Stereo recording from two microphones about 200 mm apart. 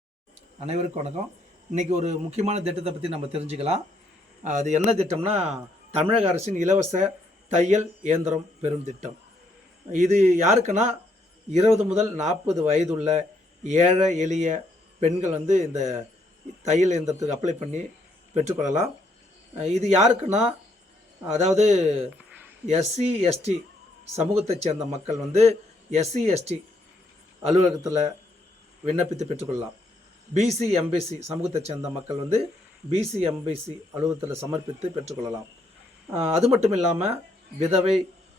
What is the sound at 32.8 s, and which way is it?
Speech, 30° right (ahead or behind).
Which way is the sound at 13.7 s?
35° right (ahead or behind).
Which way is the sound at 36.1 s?
30° right (ahead or behind).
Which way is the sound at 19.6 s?
35° right (ahead or behind).